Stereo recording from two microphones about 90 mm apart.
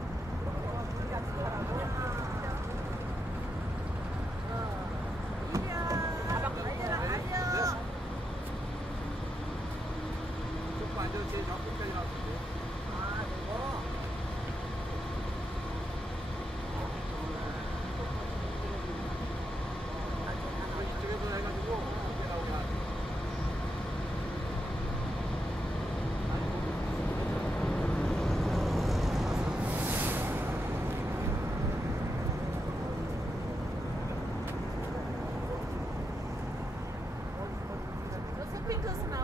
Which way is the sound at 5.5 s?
35° right (ahead or behind).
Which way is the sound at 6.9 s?
35° right (ahead or behind).